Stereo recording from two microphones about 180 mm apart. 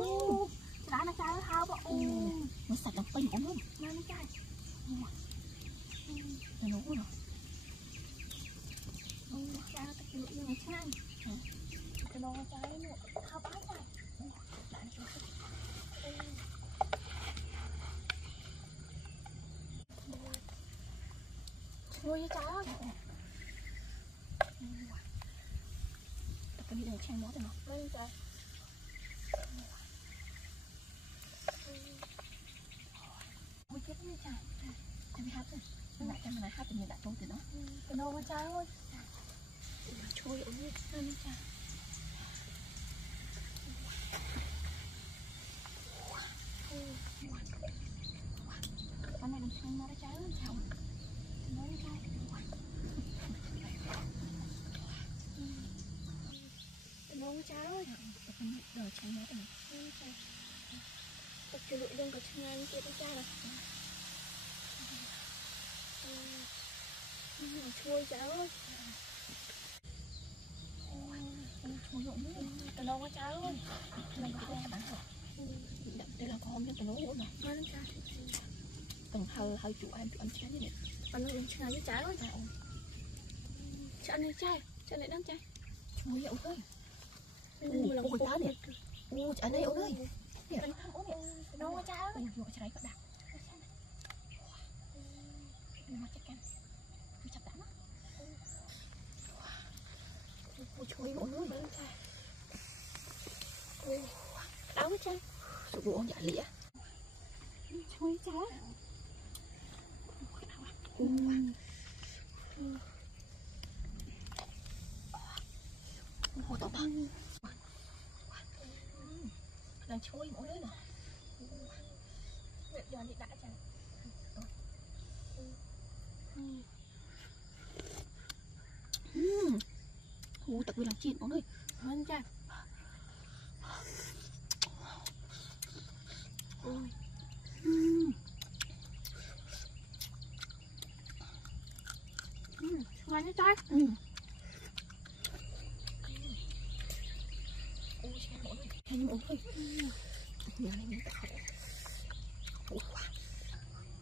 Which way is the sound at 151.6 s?
20° right (ahead or behind).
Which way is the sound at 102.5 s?
15° right (ahead or behind).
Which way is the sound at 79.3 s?
35° left (ahead or behind).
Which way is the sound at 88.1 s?
35° left (ahead or behind).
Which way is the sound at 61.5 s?
45° left (ahead or behind).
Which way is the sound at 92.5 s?
5° right (ahead or behind).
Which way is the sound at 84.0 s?
60° left (ahead or behind).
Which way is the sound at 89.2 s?
35° left (ahead or behind).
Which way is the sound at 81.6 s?
50° left (ahead or behind).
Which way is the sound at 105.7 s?
15° right (ahead or behind).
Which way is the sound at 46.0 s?
25° right (ahead or behind).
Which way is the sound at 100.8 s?
20° right (ahead or behind).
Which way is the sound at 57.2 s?
45° left (ahead or behind).